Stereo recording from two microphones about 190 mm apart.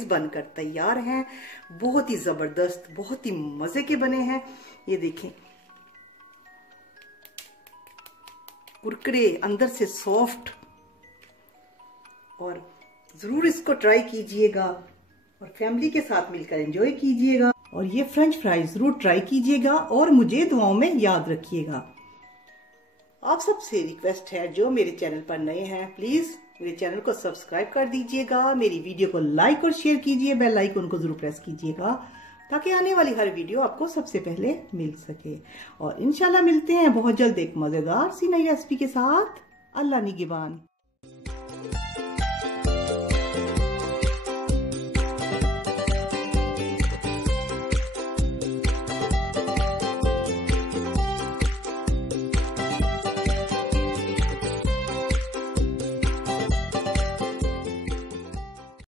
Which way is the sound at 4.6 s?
70° left (ahead or behind).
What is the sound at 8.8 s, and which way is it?
Speech, 55° left (ahead or behind).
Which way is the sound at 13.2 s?
50° left (ahead or behind).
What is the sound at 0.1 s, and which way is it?
Speech, 50° left (ahead or behind).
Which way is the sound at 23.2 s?
40° left (ahead or behind).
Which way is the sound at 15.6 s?
65° left (ahead or behind).